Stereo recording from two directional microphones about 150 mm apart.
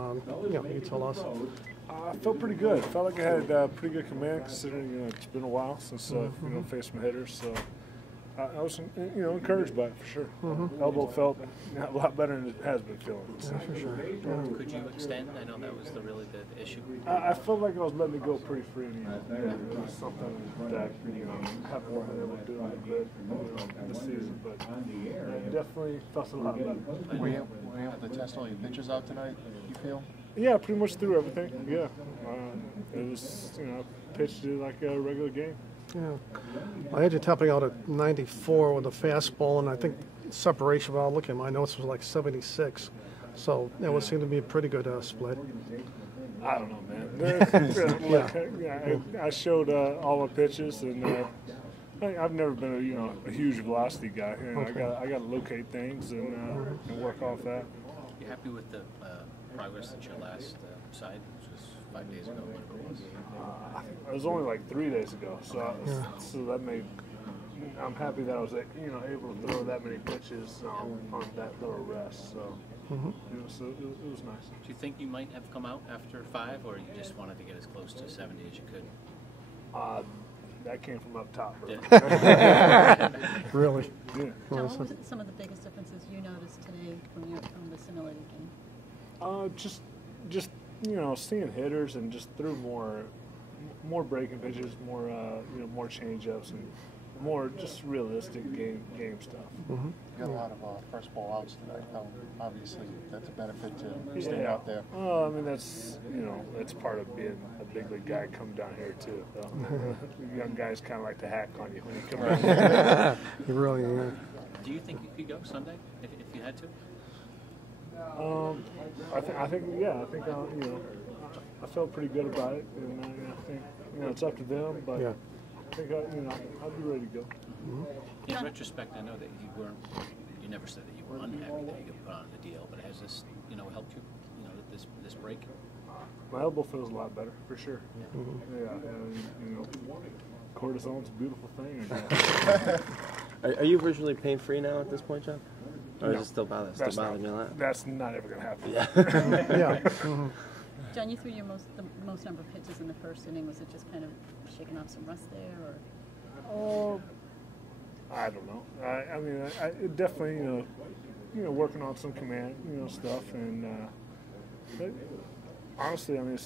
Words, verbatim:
Um, you know, you can tell us. I uh, felt pretty good. Felt like I had uh, pretty good command, considering you know it's been a while since uh, mm-hmm. you know faced my hitters. So I, I was you know encouraged by it for sure. Mm-hmm. Elbow felt a lot better than it has been feeling. So. Yeah, for sure. Yeah. Could you extend? I know that was the really the issue. I, I felt like I was letting it go pretty free. And yeah. It was something that you know haven't been able to do a bit you know, this season, but it definitely felt a lot better. Were you, were you able to test all your pitches out tonight? You feel? Yeah, pretty much through everything. Yeah, um, it was you know pitched it like a regular game. Yeah, I had you topping out at ninety-four with a fastball, and I think separation. Well, look at my notes was like seventy-six, so it would seem to be a pretty good uh, split. I don't know, man. yeah, yeah. I, I showed uh, all my pitches, and uh, I've never been a you know a huge velocity guy. You know, okay. I got I got to locate things and, uh, and work off that. You happy with the uh, progress since your last uh, side, which was five days ago, whatever it was? Uh, it was only like three days ago, so I, yeah. so that made. I'm happy that I was you know able to throw that many pitches um, on that little rest. So, mm-hmm. you know, so it, it was nice. Do you think you might have come out after five, or you just wanted to get as close to seventy as you could? Uh, that came from up top. Really? really? Yeah. Now, what was some of the biggest differences you noticed today from your from the Simility game? Uh, just, just you know, seeing hitters and just threw more, more breaking pitches, more uh, you know, more changeups and more just realistic game game stuff. Mm-hmm. You got a lot of uh, first ball outs tonight. How, obviously, that's a benefit to staying yeah. out there. Oh, I mean that's you know that's part of being a big league guy. Come down here too. So. Young guys kind of like to hack on you when you come right. down. You really. Yeah. Do you think you could go Sunday if, if you had to? Um, I think I think yeah. I think I, you know I felt pretty good about it, and I, I think you know it's up to them, but. Yeah. I think I, you know, I'll be ready to go. Mm-hmm. In retrospect, I know that you weren't, you never said that you were unhappy that you got put on the D L, but has this, you know, helped you, you know, this this break? My elbow feels a lot better, for sure. Yeah, mm-hmm. yeah and, you know, cortison's a beautiful thing. are, are you visually pain-free now at this point, John? Or no, is it still bothering still bothering you a lot? That's not ever going to happen. Yeah. yeah. Mm-hmm. John, you threw your most the most number of pitches in the first inning. Was it just kind of shaking off some rust there, or? Uh, I don't know. I, I mean, I, I it definitely, you know, you know, working on some command, you know, stuff, and uh, it, honestly, I mean, it's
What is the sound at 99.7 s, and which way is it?
A man's voice, 15° right (ahead or behind).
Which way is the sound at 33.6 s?
Centre (ahead or behind).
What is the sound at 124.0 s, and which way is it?
Speech, centre (ahead or behind).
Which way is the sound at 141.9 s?
10° right (ahead or behind).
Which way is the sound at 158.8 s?
Centre (ahead or behind).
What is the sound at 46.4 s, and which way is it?
Speech, centre (ahead or behind).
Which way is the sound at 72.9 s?
10° right (ahead or behind).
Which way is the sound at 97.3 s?
Centre (ahead or behind).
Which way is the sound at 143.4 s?
15° right (ahead or behind).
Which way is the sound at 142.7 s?
10° right (ahead or behind).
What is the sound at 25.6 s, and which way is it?
Speech, 5° right (ahead or behind).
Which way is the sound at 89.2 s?
Centre (ahead or behind).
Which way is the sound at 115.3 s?
Centre (ahead or behind).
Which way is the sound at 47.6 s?
5° right (ahead or behind).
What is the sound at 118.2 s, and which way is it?
Speech, centre (ahead or behind).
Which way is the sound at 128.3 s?
Centre (ahead or behind).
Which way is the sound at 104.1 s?
5° right (ahead or behind).